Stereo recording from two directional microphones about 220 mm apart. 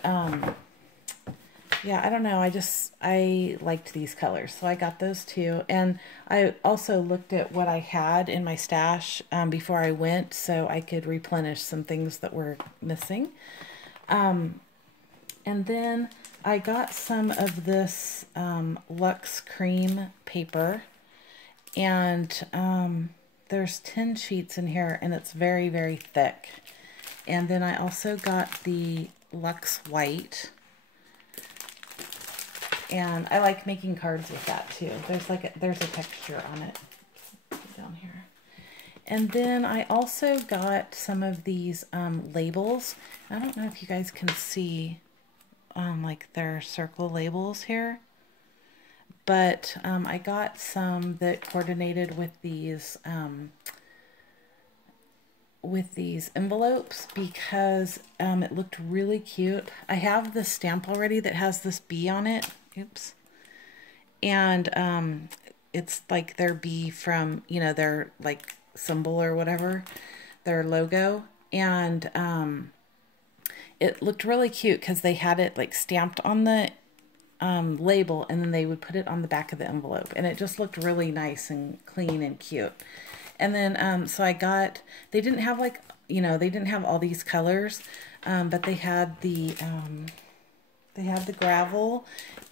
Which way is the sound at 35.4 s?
40° left (ahead or behind).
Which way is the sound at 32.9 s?
45° left (ahead or behind).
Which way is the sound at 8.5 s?
55° left (ahead or behind).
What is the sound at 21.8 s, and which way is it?
Speech, 45° left (ahead or behind).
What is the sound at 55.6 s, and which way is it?
Speech, 50° left (ahead or behind).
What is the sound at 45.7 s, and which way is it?
Speech, 40° left (ahead or behind).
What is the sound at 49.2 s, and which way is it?
Speech, 40° left (ahead or behind).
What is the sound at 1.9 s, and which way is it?
Speech, 40° left (ahead or behind).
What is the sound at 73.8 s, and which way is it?
Speech, 45° left (ahead or behind).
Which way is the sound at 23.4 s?
45° left (ahead or behind).